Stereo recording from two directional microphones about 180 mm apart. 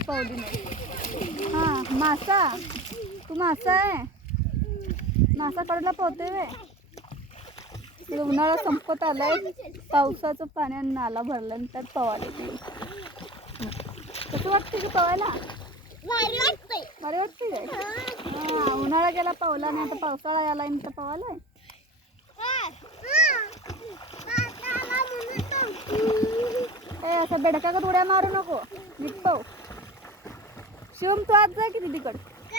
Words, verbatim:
पावली नाही. हां मासा, तू मासा आहे, मासा काढायला पोहते वे. उन्हाळा संपत आलाय, पावसाचं पाण्यानं नाला भरलं त्यात पवायला ते. कसं वाटतं की पवायला? भारी वाटतंय. भारी वाटतंय काय? हां उन्हाळा गेला पावला नाही, आता पावसाळा याला तर पवायला. ए असं बेडका का उड्या मारू नको, नीट पाव. शिवम तू आज जा की दीदीकडे.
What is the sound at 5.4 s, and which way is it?
Speech, 20° right (ahead or behind).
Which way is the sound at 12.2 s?
30° left (ahead or behind).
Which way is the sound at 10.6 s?
10° right (ahead or behind).